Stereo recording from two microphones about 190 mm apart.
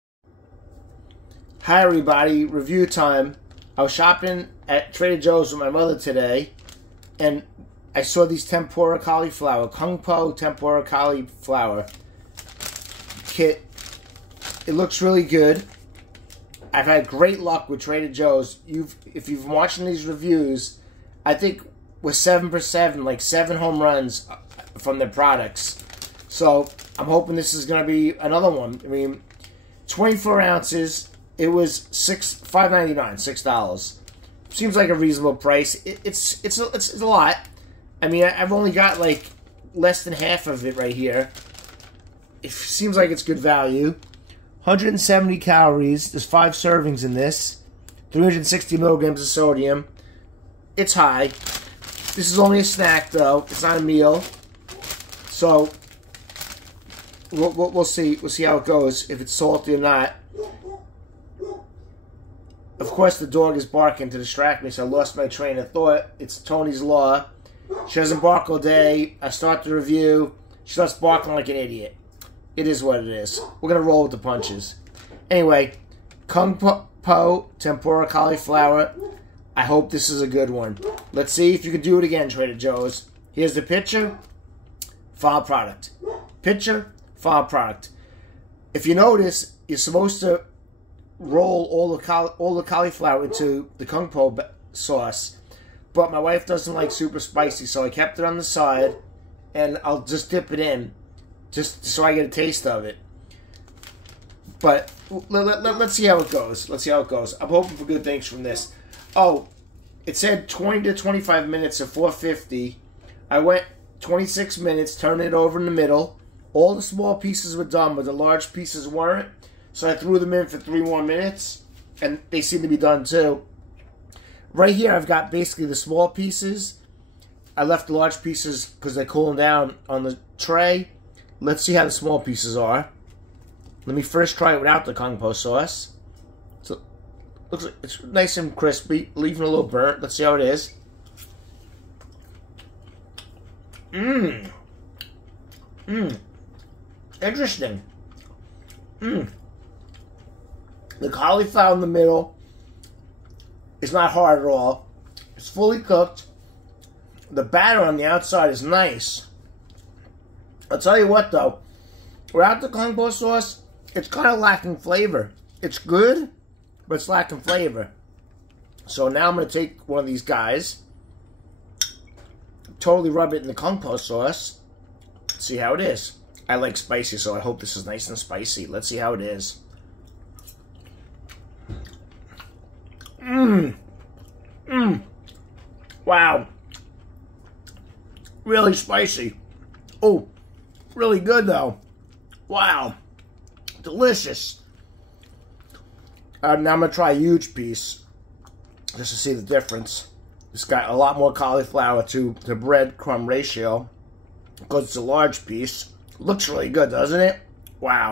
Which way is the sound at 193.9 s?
15° right (ahead or behind).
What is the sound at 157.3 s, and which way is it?
Speech, 20° right (ahead or behind).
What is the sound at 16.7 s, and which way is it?
A woman's voice, 30° right (ahead or behind).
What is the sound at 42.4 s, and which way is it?
Speech, 35° right (ahead or behind).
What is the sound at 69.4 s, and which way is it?
Speech, 30° right (ahead or behind).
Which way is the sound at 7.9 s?
30° right (ahead or behind).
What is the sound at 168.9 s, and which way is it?
Speech, 25° right (ahead or behind).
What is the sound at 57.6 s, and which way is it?
Speech, 35° right (ahead or behind).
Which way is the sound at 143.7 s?
15° right (ahead or behind).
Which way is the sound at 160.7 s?
25° right (ahead or behind).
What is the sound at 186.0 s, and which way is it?
Speech, 10° right (ahead or behind).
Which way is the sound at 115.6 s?
30° right (ahead or behind).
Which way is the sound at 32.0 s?
30° right (ahead or behind).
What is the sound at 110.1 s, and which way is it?
Speech, 35° right (ahead or behind).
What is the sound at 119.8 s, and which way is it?
Speech, 25° right (ahead or behind).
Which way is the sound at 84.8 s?
35° right (ahead or behind).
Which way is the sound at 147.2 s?
15° right (ahead or behind).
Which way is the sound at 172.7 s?
25° right (ahead or behind).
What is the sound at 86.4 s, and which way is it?
Speech, 30° right (ahead or behind).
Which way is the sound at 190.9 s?
15° right (ahead or behind).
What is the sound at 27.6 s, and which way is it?
Speech, 30° right (ahead or behind).